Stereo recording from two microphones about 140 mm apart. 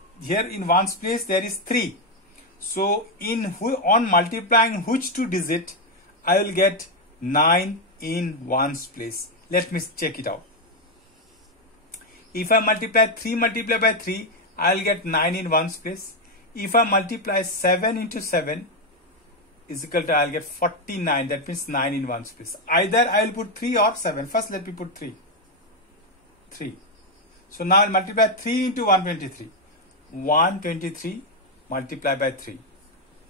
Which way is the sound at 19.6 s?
90° left.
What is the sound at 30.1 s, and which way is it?
Speech, 80° left.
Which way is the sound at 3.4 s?
80° left.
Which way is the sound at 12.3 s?
85° left.